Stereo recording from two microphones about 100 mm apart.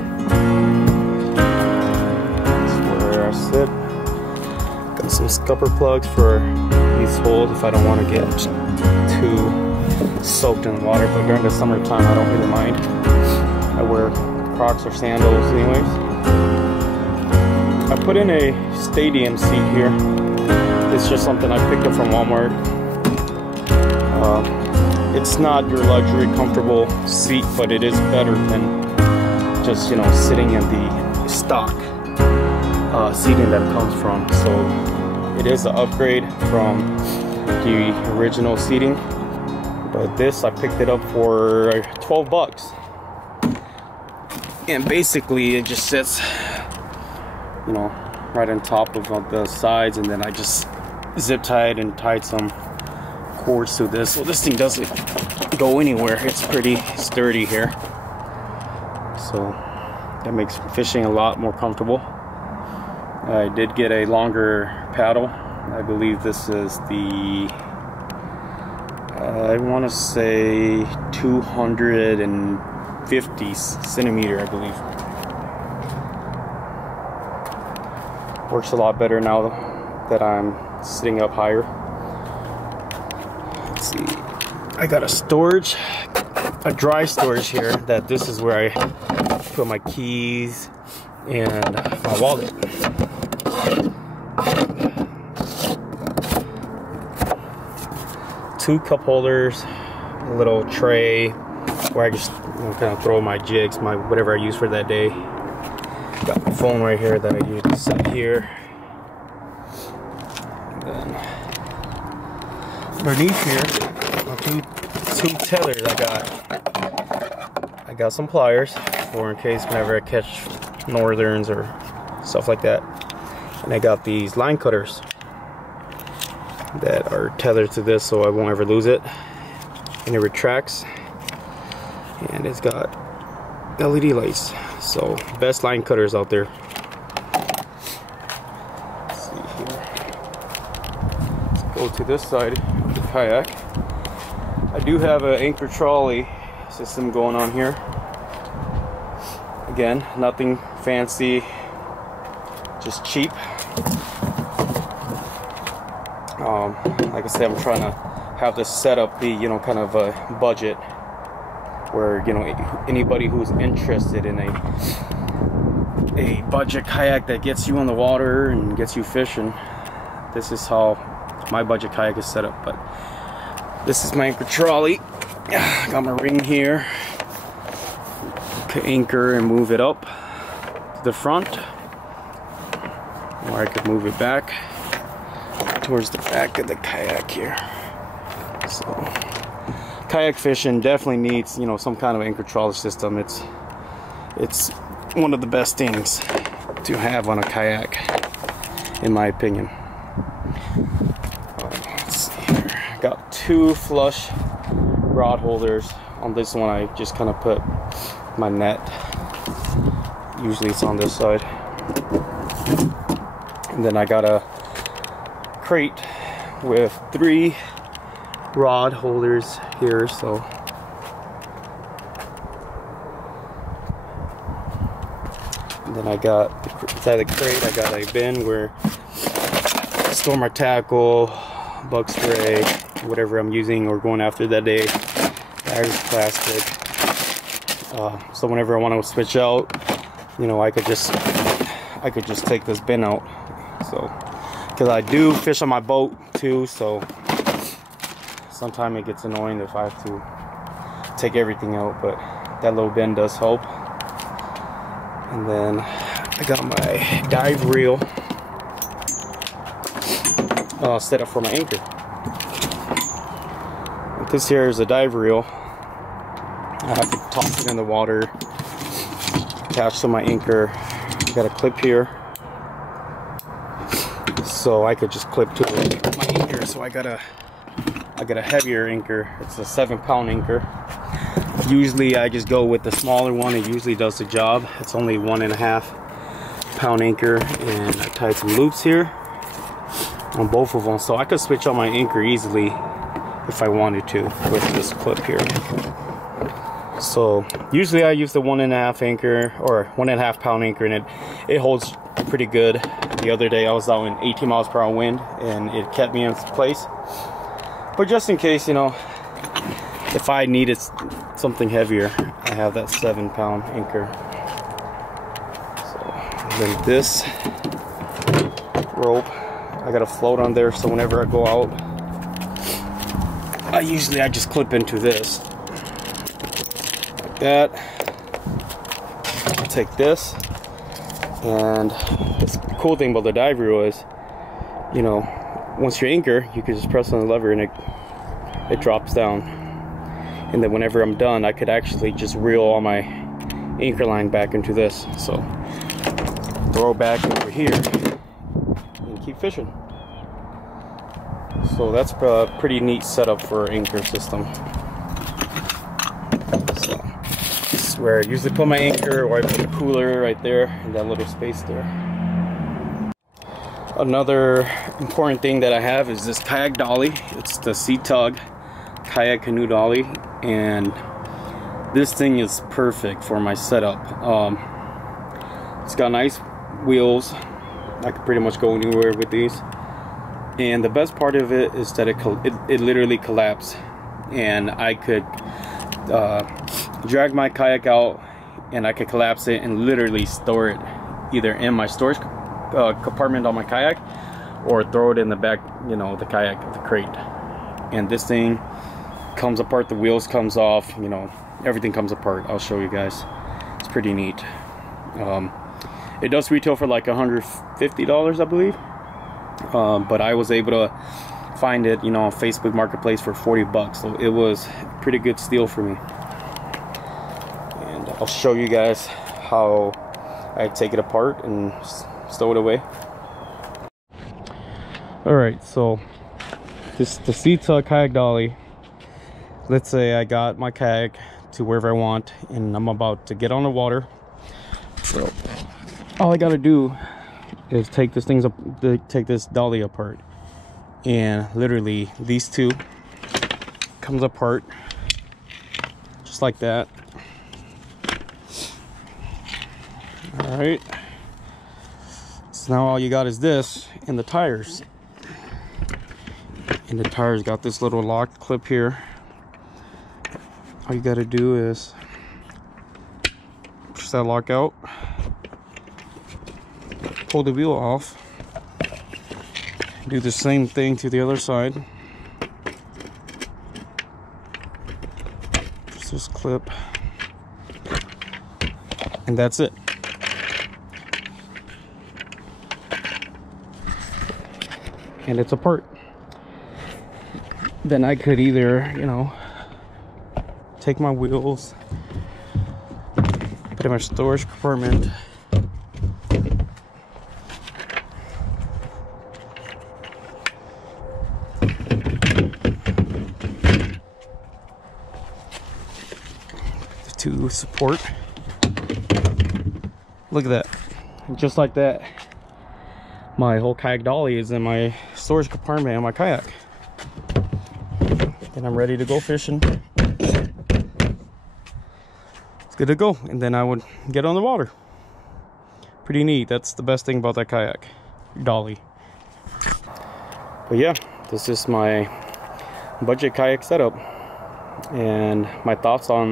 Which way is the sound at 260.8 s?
Centre (ahead or behind).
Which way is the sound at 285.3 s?
10° right (ahead or behind).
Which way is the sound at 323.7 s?
Centre (ahead or behind).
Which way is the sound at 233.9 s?
5° left (ahead or behind).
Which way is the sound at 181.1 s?
Centre (ahead or behind).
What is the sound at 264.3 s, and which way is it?
Speech, centre (ahead or behind).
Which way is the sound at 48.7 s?
5° right (ahead or behind).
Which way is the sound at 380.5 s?
Centre (ahead or behind).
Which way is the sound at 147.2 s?
15° right (ahead or behind).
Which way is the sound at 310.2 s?
Centre (ahead or behind).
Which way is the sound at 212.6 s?
15° right (ahead or behind).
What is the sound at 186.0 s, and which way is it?
Speech, 5° right (ahead or behind).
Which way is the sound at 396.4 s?
5° left (ahead or behind).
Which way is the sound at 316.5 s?
5° right (ahead or behind).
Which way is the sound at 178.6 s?
5° left (ahead or behind).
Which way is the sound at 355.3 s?
20° left (ahead or behind).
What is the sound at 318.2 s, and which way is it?
Vehicle, 10° right (ahead or behind).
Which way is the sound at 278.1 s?
Centre (ahead or behind).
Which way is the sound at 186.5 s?
5° right (ahead or behind).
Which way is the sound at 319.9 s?
Centre (ahead or behind).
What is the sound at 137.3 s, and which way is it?
Coin, 5° right (ahead or behind).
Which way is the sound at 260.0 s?
5° left (ahead or behind).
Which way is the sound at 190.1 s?
Centre (ahead or behind).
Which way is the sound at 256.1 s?
15° right (ahead or behind).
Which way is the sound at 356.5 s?
5° right (ahead or behind).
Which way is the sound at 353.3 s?
15° right (ahead or behind).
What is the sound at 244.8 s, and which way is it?
Speech, centre (ahead or behind).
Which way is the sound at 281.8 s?
10° right (ahead or behind).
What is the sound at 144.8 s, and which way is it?
Speech, 5° left (ahead or behind).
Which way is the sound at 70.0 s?
Centre (ahead or behind).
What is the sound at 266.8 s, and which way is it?
Speech, centre (ahead or behind).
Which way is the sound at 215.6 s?
Centre (ahead or behind).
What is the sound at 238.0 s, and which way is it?
Speech, 15° right (ahead or behind).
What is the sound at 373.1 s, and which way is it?
Speech, centre (ahead or behind).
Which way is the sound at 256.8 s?
Centre (ahead or behind).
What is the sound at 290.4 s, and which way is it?
Speech, 5° left (ahead or behind).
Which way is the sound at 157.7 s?
Centre (ahead or behind).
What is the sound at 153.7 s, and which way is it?
Horse, 15° right (ahead or behind).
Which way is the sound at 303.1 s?
Centre (ahead or behind).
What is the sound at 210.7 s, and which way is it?
Speech, centre (ahead or behind).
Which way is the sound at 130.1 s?
5° left (ahead or behind).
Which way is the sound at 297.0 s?
Centre (ahead or behind).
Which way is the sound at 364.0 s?
Centre (ahead or behind).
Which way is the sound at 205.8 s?
Centre (ahead or behind).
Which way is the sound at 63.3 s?
5° left (ahead or behind).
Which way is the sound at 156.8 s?
15° right (ahead or behind).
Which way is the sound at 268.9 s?
5° right (ahead or behind).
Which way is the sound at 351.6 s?
Centre (ahead or behind).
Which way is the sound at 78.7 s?
Centre (ahead or behind).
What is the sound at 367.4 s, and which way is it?
Speech, centre (ahead or behind).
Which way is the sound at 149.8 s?
Centre (ahead or behind).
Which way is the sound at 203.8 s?
Centre (ahead or behind).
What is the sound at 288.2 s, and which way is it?
Speech, centre (ahead or behind).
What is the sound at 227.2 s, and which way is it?
Speech, 10° right (ahead or behind).